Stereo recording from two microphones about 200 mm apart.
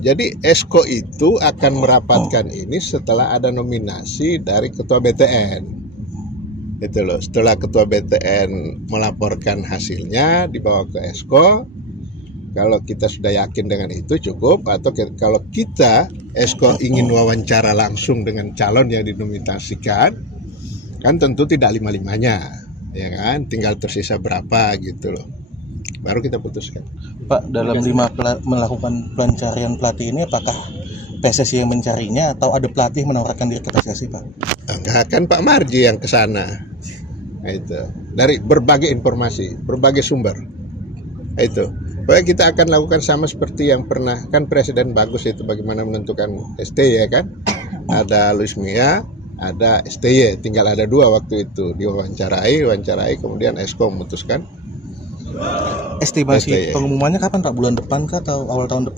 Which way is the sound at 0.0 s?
55° left (ahead or behind).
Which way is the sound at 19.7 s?
60° left (ahead or behind).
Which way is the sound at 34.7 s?
55° left (ahead or behind).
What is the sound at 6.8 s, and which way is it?
Speech, 55° left (ahead or behind).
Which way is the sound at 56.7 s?
10° left (ahead or behind).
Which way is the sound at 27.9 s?
20° left (ahead or behind).